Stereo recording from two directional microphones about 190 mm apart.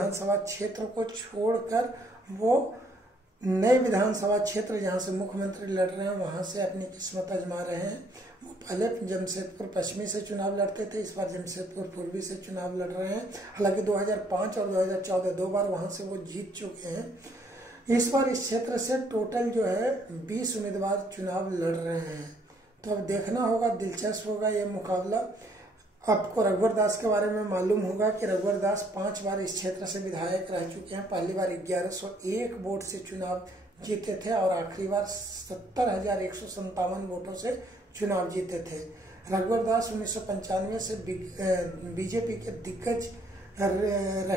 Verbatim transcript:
विधानसभा क्षेत्र को छोड़कर वो नए विधानसभा क्षेत्र जहां से मुख्यमंत्री लड़ रहे हैं वहां से अपनी किस्मत आजमा रहे हैं। वो पहले जमशेदपुर पश्चिमी से चुनाव लड़ते थे, इस बार जमशेदपुर पूर्वी से चुनाव लड़ रहे हैं। हालांकि दो हज़ार पाँच और दो हज़ार चौदह दो बार वहां से वो जीत चुके हैं। इस बार इस क्षेत्र से टोटल जो है बीस उम्मीदवार चुनाव लड़ रहे हैं। तो अब देखना होगा, दिलचस्प होगा ये मुकाबला। आपको रघुवर दास के बारे में मालूम होगा कि रघुवर दास पांच बार इस क्षेत्र से विधायक रह चुके हैं। पहली बार ग्यारह सौ एक वोट से चुनाव जीते थे और आखिरी बार सत्तर हजार एक सौ संतावन वोटों से चुनाव जीते थे। रघुवर दास उन्नीस सौ पंचानवे से बीजेपी के दिग्गज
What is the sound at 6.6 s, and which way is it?
Speech, 20° right (ahead or behind).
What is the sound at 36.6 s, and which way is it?
Speech, 10° right (ahead or behind).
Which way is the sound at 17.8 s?
15° right (ahead or behind).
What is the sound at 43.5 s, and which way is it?
Speech, 20° right (ahead or behind).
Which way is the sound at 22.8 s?
20° right (ahead or behind).